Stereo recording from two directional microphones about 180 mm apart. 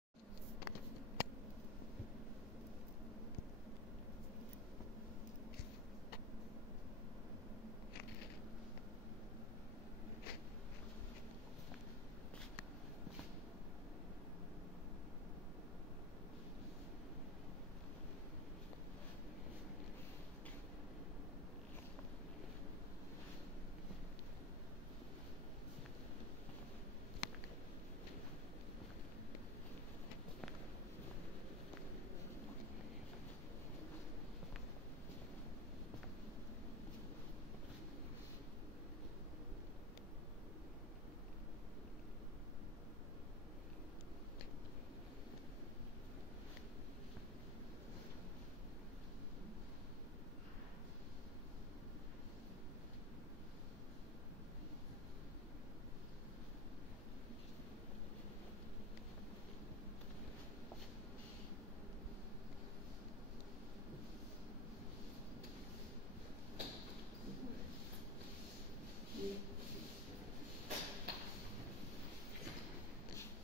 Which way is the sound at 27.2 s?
60° left (ahead or behind).